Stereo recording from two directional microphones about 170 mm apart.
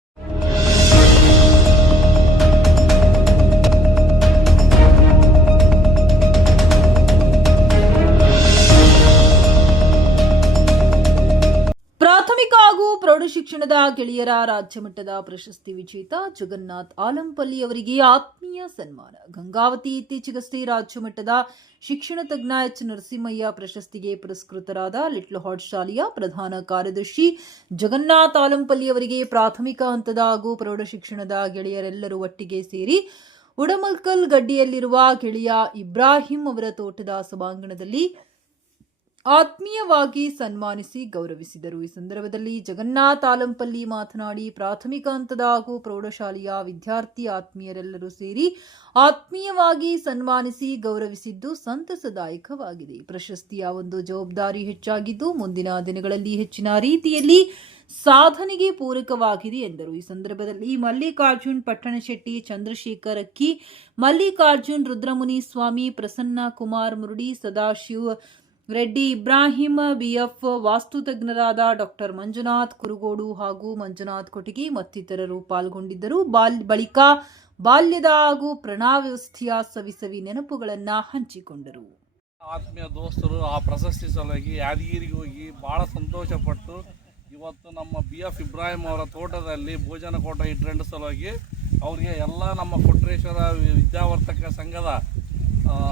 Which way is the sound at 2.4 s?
Centre (ahead or behind).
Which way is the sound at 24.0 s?
25° right (ahead or behind).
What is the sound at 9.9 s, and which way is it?
Music, centre (ahead or behind).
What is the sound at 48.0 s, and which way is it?
A woman's voice, 20° right (ahead or behind).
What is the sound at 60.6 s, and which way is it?
Speech, 45° right (ahead or behind).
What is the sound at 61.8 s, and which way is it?
Speech, 30° right (ahead or behind).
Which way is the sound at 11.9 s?
30° right (ahead or behind).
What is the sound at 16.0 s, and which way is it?
A woman's voice, 25° right (ahead or behind).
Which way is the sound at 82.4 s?
5° right (ahead or behind).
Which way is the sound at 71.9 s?
30° right (ahead or behind).